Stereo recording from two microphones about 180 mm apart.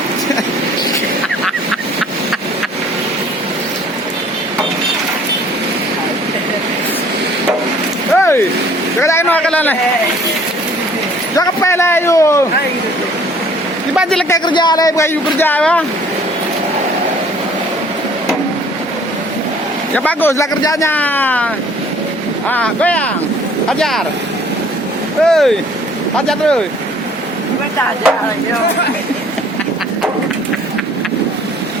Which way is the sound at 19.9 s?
10° left (ahead or behind).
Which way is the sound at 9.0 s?
15° left (ahead or behind).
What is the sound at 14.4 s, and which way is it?
Speech, 25° left (ahead or behind).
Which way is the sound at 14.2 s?
15° left (ahead or behind).